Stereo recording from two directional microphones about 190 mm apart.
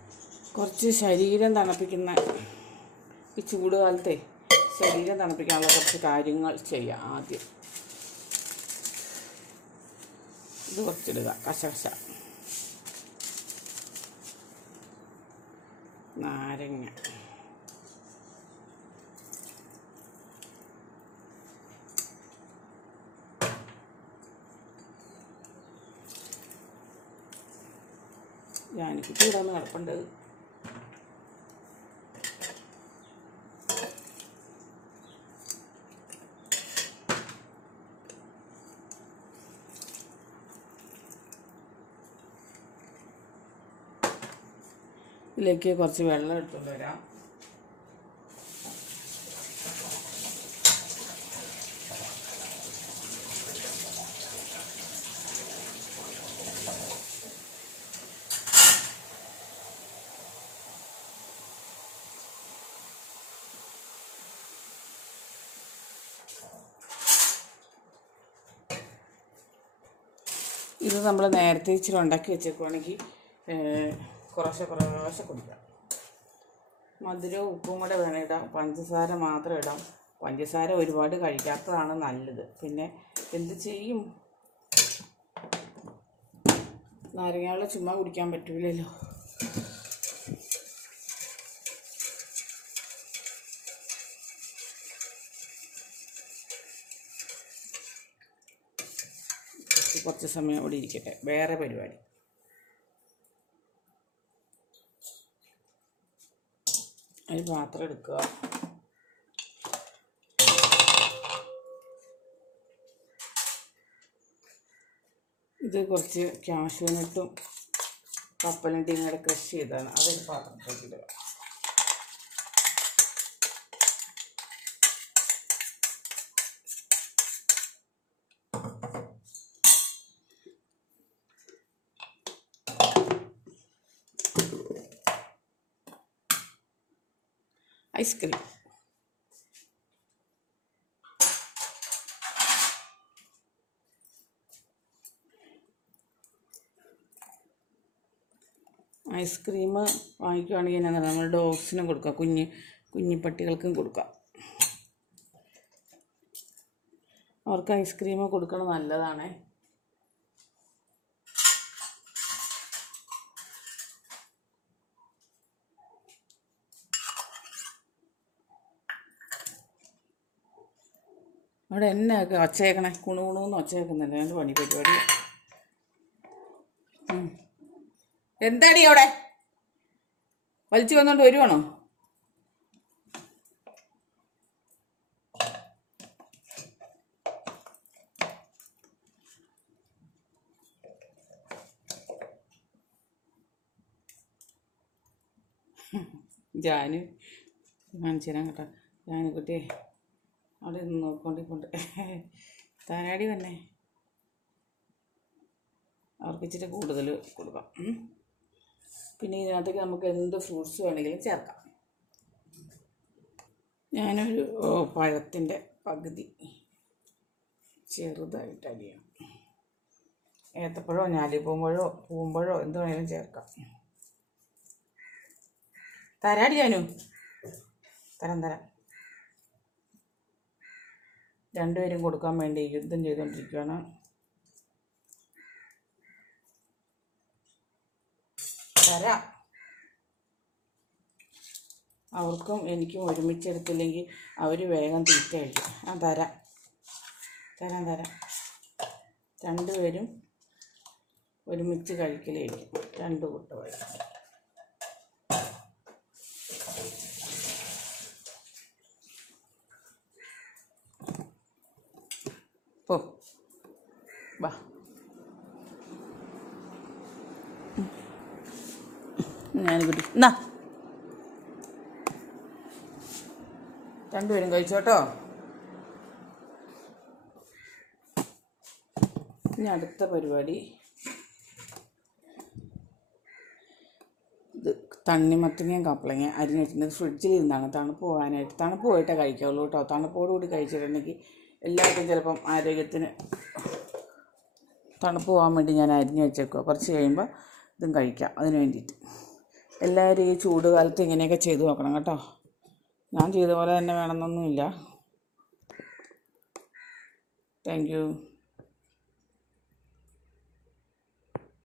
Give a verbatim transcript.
കുറച്ച് ശരീരം തണുപ്പിക്കുന്ന ഈ ചൂടുകാലത്തെ ശരീരം തണുപ്പിക്കാനുള്ള കുറച്ച് കാര്യങ്ങൾ ചെയ്യാം. ആദ്യം ഇത് കുറച്ചിടുക, കശകശ, നാരങ്ങ, ജാനിക്കുട്ടി ഇടാൻ കിടപ്പുണ്ട്. ഇതിലേക്ക് കുറച്ച് വെള്ളം എടുത്തുകൊണ്ട് വരാം. ഇത് നമ്മൾ നേരത്തെ ഇച്ചിരി ഉണ്ടാക്കി വെച്ചേക്കുവാണെങ്കിൽ കുറേശ്ശെ കുറേശ്ശെ കുടിക്കാം. മധുരവും ഉപ്പും കൂടെ വേണം ഇടാം, പഞ്ചസാര മാത്രം ഇടാം. പഞ്ചസാര ഒരുപാട് കഴിക്കാത്തതാണ് നല്ലത്. പിന്നെ എന്ത് ചെയ്യും, നാരങ്ങാവെള്ളം ചുമ്മാ കുടിക്കാൻ പറ്റൂലല്ലോ. കുറച്ച് സമയം അവിടെ ഇരിക്കട്ടെ, വേറെ പരിപാടി. ഒരു പാത്രം എടുക്കുക, ഇത് കുറച്ച് കാഷ്യൂനട്ടും കപ്പലണ്ടിയും കൂടെ ക്രഷ് ചെയ്താണ്, അതൊരു പാത്രത്തിലേക്ക് ഇടുക. ഐസ്ക്രീം ഐസ്ക്രീം വാങ്ങിക്കുകയാണെങ്കിൽ എന്നാ നമ്മൾ ഡോഗ്സിനും കൊടുക്കാം, കുഞ്ഞ് കുഞ്ഞി പട്ടികൾക്കും കൊടുക്കാം. അവർക്ക് ഐസ്ക്രീം കൊടുക്കണം, നല്ലതാണ്. അവിടെ എന്നൊക്കെ ഒച്ചയേക്കണേ, കുണു കുണൂന്ന് ഒച്ചയേക്കുന്നില്ല. എൻ്റെ പണി പരിപാടി എന്താടി അവിടെ വലിച്ചു വന്നോണ്ട് വരുവാണോ? ജാനു കാണിച്ചുതരാം കേട്ടോ. ജാനുക്കുട്ടിയെ അവിടെ നിന്ന് നോക്കൊണ്ടിക്കൊണ്ട് താനാടി തന്നെ അവർക്ക് ഇച്ചിരി കൂടുതൽ കൊടുക്കാം. പിന്നെ ഇതിനകത്തേക്ക് നമുക്ക് എന്ത് ഫ്രൂട്ട്സ് വേണമെങ്കിലും ചേർക്കാം. ഞാനൊരു പഴത്തിൻ്റെ പകുതി ചെറുതായിട്ട് അരിയാം. ഏത്തപ്പഴമോ ഞാലിപ്പൂമ്പഴോ പൂമ്പഴോ എന്ത് വേണമെങ്കിലും ചേർക്കാം. തരാടി ഞാനു തരാം തരാം. രണ്ടുപേരും കൊടുക്കാൻ വേണ്ടി യുദ്ധം ചെയ്തുകൊണ്ടിരിക്കുകയാണ്. തരാം. അവർക്കും എനിക്കും ഒരുമിച്ചെടുത്തില്ലെങ്കിൽ അവർ വേഗം തീറ്റ കഴിക്കും. ആ തരാം തരാം തരാം. രണ്ടുപേരും ഒരുമിച്ച് കഴിക്കലേ കഴിക്കും. രണ്ട് കൂട്ട കഴിക്കും. പോ വാ. ഞാൻ കുട്ടി എന്നാ രണ്ടുപേരും കഴിച്ചോട്ടോ. ഇനി അടുത്ത പരിപാടി ഇത് തണ്ണിമത്തങ്ങയും കപ്പളങ്ങ അരിഞ്ഞ് വെച്ചിട്ടുണ്ട്. ഫ്രിഡ്ജിൽ ഇരുന്നാണ് തണുപ്പ് പോകാനായിട്ട്. തണുപ്പ് പോയിട്ടേ കഴിക്കാവുള്ളൂ കേട്ടോ. തണുപ്പോടുകൂടി കഴിച്ചിട്ടുണ്ടെങ്കിൽ എല്ലാവർക്കും ചിലപ്പം ആരോഗ്യത്തിന് തണുപ്പ് പോകാൻ വേണ്ടി ഞാൻ അരിഞ്ഞ് വെച്ചേക്കുക. കുറച്ച് കഴിയുമ്പോൾ ഇതും കഴിക്കാം. അതിന് വേണ്ടിയിട്ട് എല്ലാവരും ഈ ചൂട് കാലത്ത് ഇങ്ങനെയൊക്കെ ചെയ്ത് നോക്കണം കേട്ടോ. ഞാൻ ചെയ്ത പോലെ തന്നെ വേണമെന്നൊന്നുമില്ല. Thank you.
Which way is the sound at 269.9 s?
5° right (ahead or behind).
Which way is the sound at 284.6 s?
35° left (ahead or behind).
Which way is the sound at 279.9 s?
55° left (ahead or behind).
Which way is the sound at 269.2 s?
Centre (ahead or behind).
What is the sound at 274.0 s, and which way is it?
A woman's voice, 15° left (ahead or behind).